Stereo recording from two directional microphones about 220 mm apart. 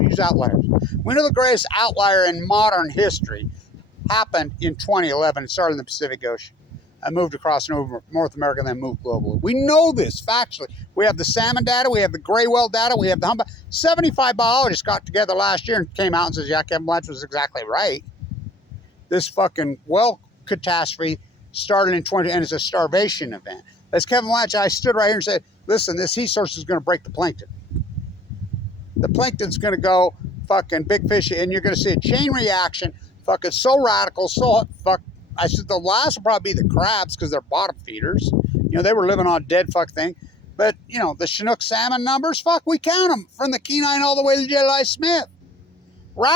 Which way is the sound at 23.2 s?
20° left (ahead or behind).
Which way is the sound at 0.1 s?
20° left (ahead or behind).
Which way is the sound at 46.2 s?
10° left (ahead or behind).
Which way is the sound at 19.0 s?
25° left (ahead or behind).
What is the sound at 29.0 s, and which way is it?
Speech, 25° left (ahead or behind).